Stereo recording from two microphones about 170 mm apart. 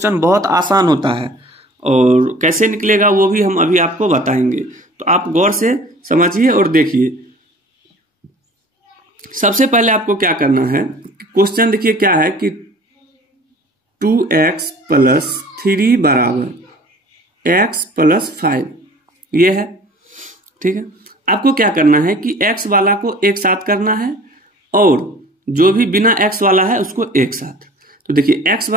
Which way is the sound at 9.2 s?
50° right (ahead or behind).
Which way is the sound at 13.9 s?
70° right (ahead or behind).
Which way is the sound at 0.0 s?
15° right (ahead or behind).